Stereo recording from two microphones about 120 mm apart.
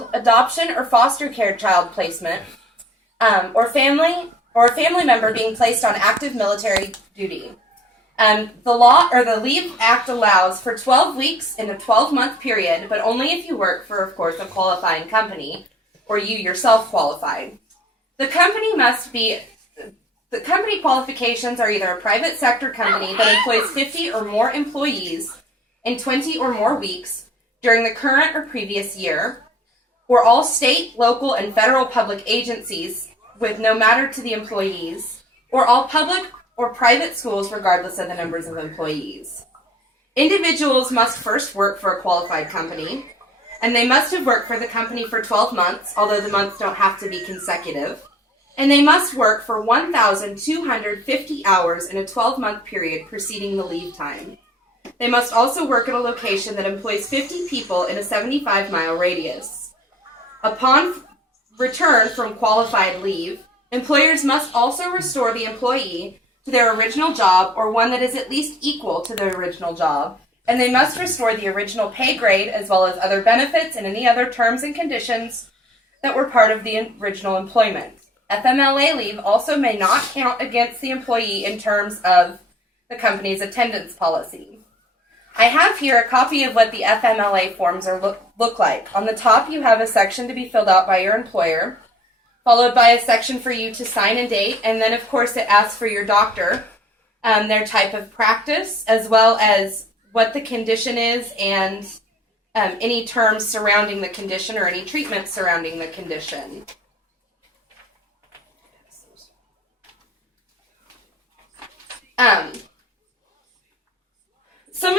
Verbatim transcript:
adoption or foster care child placement, um, or family or a family member being placed on active military duty. Um, the law or the Leave Act allows for twelve weeks in a twelve-month period, but only if you work for, of course, a qualifying company or you yourself qualified. The company must be the company qualifications are either a private sector company that employs fifty or more employees in twenty or more weeks during the current or previous year, or all state, local, and federal public agencies with no matter to the employees, or all public or private schools regardless of the numbers of employees. Individuals must first work for a qualified company, and they must have worked for the company for twelve months, although the months don't have to be consecutive, and they must work for one thousand two hundred fifty hours in a twelve-month period preceding the leave time. They must also work at a location that employs fifty people in a seventy-five mile radius. Upon return from qualified leave, employers must also restore the employee to their original job or one that is at least equal to their original job, and they must restore the original pay grade as well as other benefits and any other terms and conditions that were part of the original employment. F M L A leave also may not count against the employee in terms of the company's attendance policy. I have here a copy of what the F M L A forms are look, look like. On the top, you have a section to be filled out by your employer, followed by a section for you to sign and date, and then, of course, it asks for your doctor, um, their type of practice, as well as what the condition is and um, any terms surrounding the condition or any treatment surrounding the condition. Um,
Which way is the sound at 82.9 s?
15° right (ahead or behind).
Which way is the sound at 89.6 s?
10° right (ahead or behind).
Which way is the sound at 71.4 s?
10° right (ahead or behind).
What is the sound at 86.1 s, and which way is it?
A woman's voice, centre (ahead or behind).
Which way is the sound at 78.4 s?
15° right (ahead or behind).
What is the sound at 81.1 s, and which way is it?
A woman's voice, 15° right (ahead or behind).